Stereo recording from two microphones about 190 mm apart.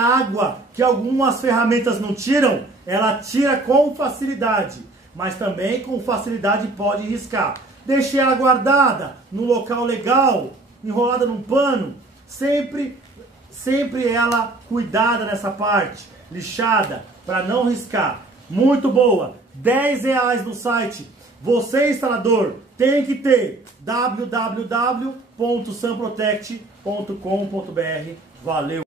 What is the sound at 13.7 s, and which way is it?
A man's voice, 15° right (ahead or behind).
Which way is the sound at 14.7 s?
15° right (ahead or behind).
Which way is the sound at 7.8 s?
15° right (ahead or behind).